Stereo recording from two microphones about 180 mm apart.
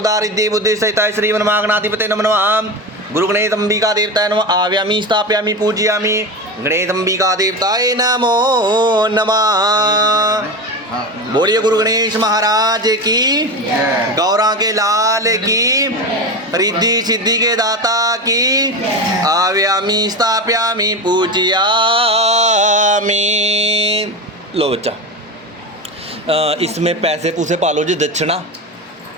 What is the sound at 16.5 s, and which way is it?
Music, 20° right (ahead or behind).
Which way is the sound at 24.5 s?
35° right (ahead or behind).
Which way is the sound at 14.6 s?
20° right (ahead or behind).